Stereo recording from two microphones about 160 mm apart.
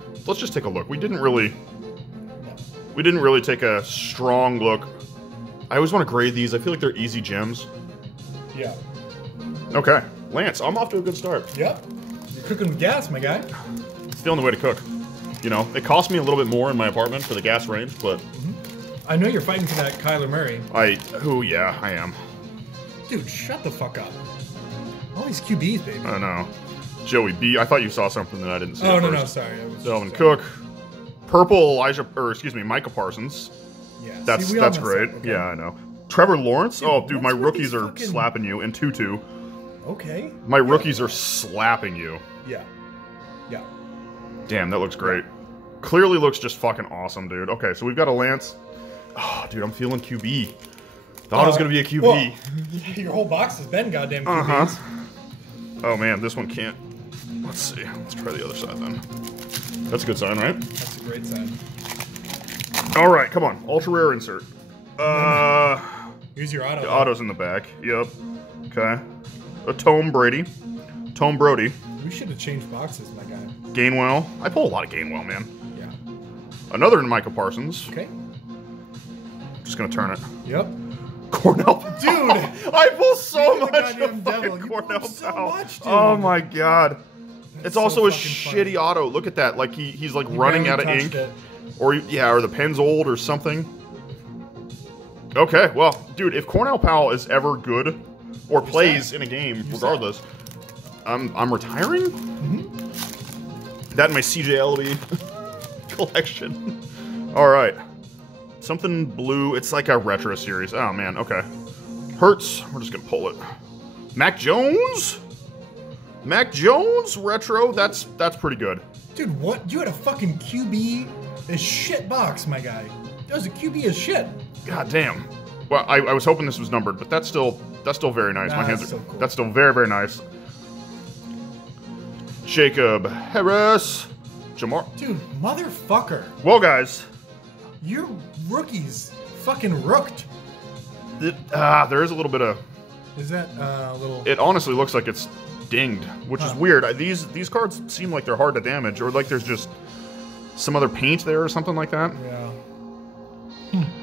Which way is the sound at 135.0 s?
75° right (ahead or behind).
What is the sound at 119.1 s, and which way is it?
Speech, 65° right (ahead or behind).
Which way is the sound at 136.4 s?
5° left (ahead or behind).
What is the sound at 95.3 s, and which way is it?
Speech, centre (ahead or behind).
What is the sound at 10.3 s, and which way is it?
Speech, centre (ahead or behind).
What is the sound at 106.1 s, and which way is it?
Speech, 5° left (ahead or behind).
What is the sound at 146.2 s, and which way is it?
Speech, 10° right (ahead or behind).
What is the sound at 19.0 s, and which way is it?
Speech, 80° right.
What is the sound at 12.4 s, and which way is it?
Speech, 60° right (ahead or behind).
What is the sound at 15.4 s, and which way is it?
Speech, 5° left (ahead or behind).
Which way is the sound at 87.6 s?
5° left (ahead or behind).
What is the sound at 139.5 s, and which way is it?
Speech, 90° right.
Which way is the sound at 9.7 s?
20° left (ahead or behind).